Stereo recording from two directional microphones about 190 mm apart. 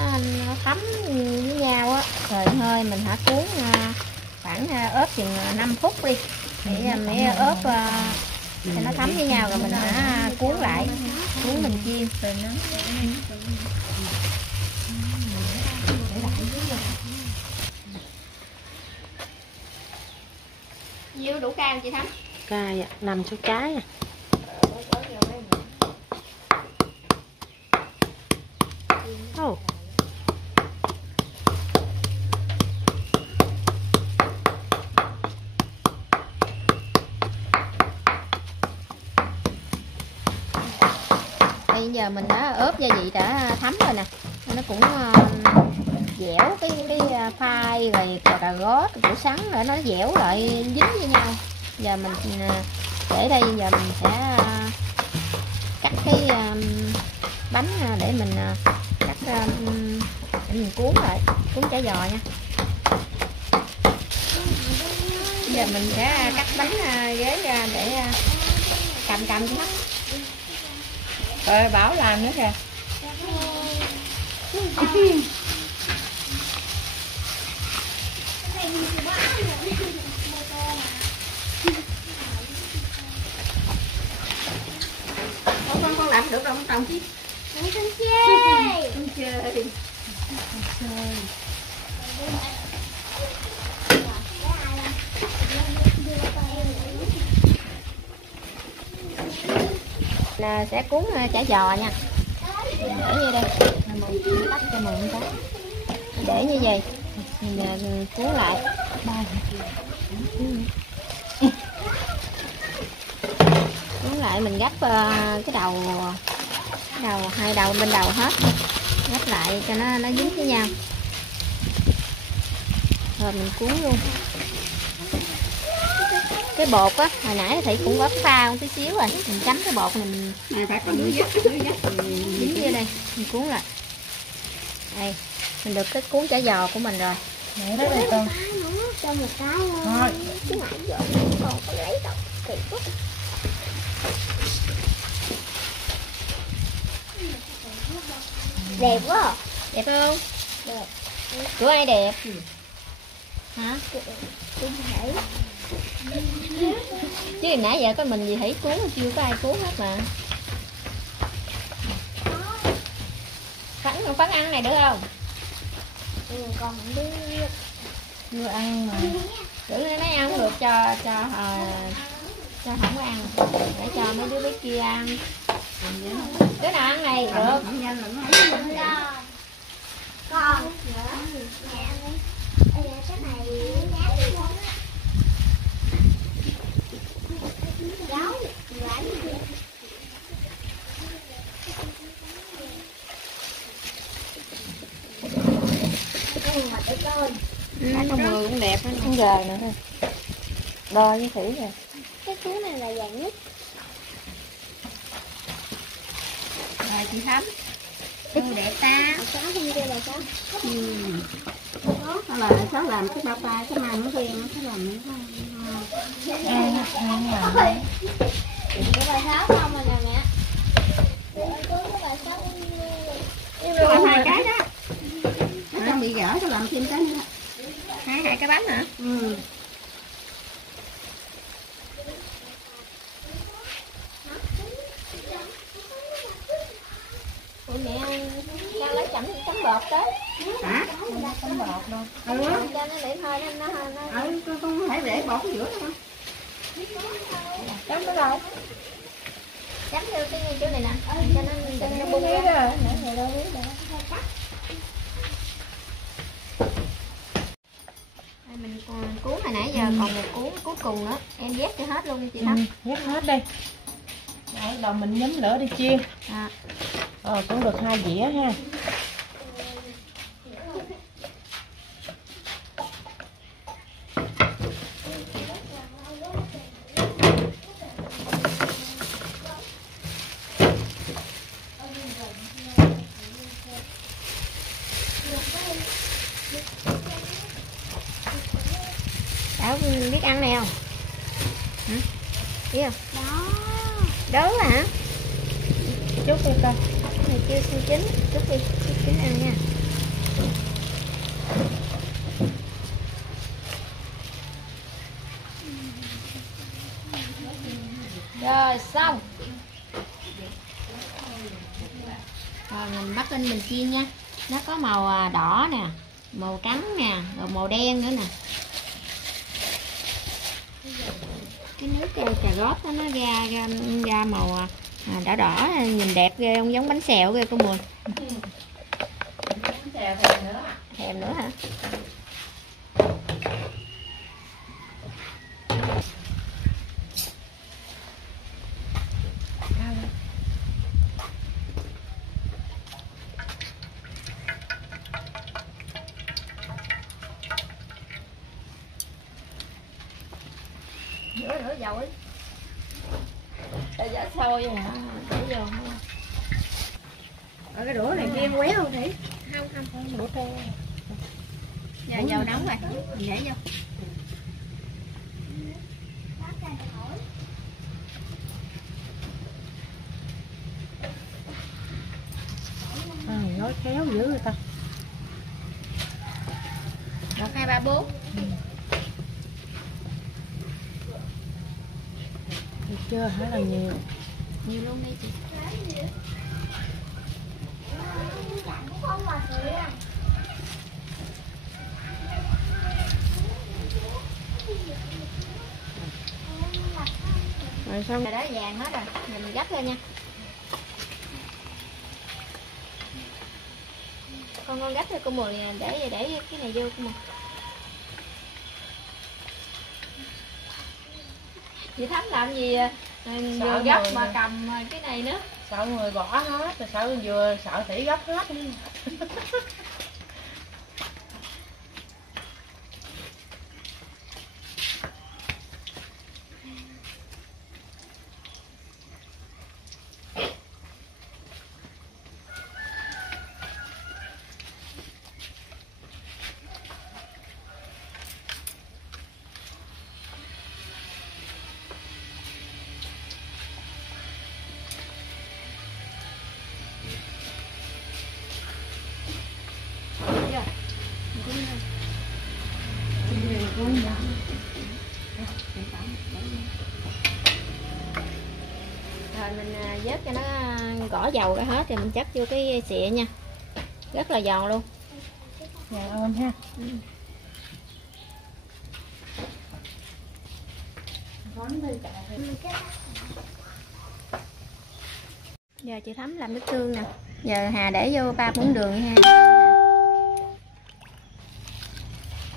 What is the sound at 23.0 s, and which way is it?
Speech, 5° left (ahead or behind).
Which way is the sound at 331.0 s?
15° right (ahead or behind).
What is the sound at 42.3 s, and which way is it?
Speech, 20° right (ahead or behind).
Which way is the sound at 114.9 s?
20° right (ahead or behind).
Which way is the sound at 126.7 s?
10° right (ahead or behind).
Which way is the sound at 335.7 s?
25° left (ahead or behind).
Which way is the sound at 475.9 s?
10° left (ahead or behind).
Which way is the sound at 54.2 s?
15° right (ahead or behind).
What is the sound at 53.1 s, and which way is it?
Speech, 15° right (ahead or behind).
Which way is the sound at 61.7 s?
15° right (ahead or behind).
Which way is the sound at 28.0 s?
5° right (ahead or behind).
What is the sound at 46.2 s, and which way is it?
Stir, 20° right (ahead or behind).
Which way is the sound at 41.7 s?
20° right (ahead or behind).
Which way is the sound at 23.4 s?
5° left (ahead or behind).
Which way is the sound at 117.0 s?
15° right (ahead or behind).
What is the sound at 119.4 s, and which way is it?
Speech, 10° right (ahead or behind).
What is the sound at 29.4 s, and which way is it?
Chopping, 5° left (ahead or behind).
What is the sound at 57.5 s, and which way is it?
Speech, 20° right (ahead or behind).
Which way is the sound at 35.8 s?
5° right (ahead or behind).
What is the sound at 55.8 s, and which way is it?
Stir, 20° right (ahead or behind).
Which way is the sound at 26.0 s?
5° right (ahead or behind).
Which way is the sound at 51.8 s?
20° right (ahead or behind).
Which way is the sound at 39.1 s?
Centre (ahead or behind).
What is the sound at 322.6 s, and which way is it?
Speech, 35° right (ahead or behind).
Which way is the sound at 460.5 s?
25° right (ahead or behind).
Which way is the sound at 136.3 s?
15° right (ahead or behind).